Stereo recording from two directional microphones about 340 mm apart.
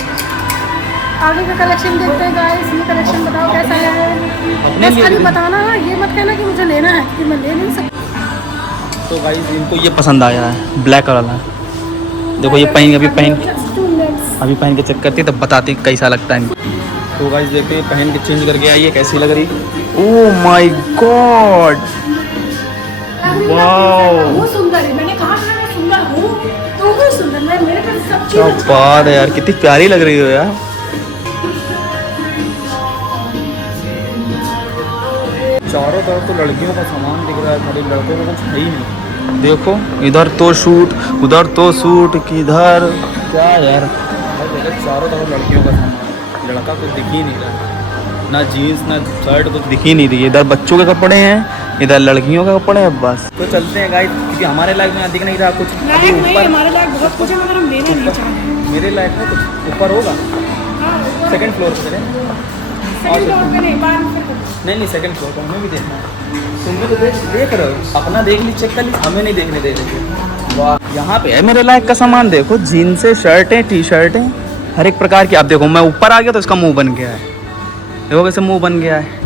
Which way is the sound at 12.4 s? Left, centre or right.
Centre.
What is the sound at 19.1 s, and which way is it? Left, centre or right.
Speech, centre.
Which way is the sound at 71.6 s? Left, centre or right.
Centre.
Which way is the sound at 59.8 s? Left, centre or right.
Centre.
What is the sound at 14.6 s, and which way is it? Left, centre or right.
Speech, centre.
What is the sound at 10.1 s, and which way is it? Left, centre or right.
Speech, centre.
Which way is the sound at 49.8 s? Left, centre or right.
Centre.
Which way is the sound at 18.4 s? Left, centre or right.
Left.